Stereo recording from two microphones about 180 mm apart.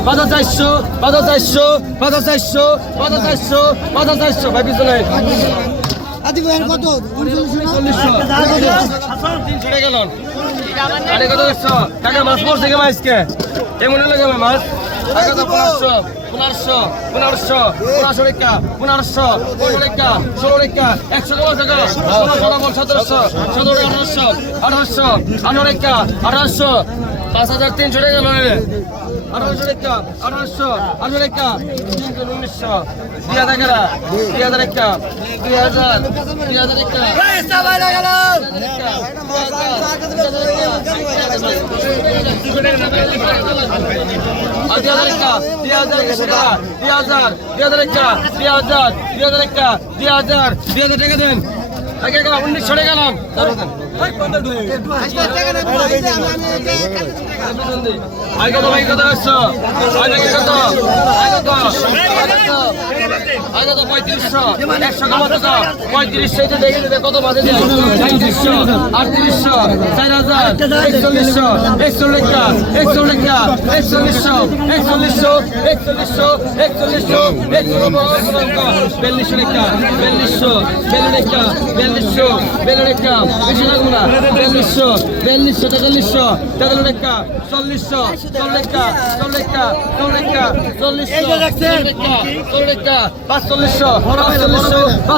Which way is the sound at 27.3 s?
20° left (ahead or behind).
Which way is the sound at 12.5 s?
5° left (ahead or behind).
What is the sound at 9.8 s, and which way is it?
Speech, 35° left (ahead or behind).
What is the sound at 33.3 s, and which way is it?
A man's voice, 5° left (ahead or behind).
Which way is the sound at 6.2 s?
35° left (ahead or behind).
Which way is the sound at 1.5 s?
Centre (ahead or behind).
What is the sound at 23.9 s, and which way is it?
Speech, 25° left (ahead or behind).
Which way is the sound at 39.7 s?
15° left (ahead or behind).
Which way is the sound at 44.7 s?
20° left (ahead or behind).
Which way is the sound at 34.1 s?
20° left (ahead or behind).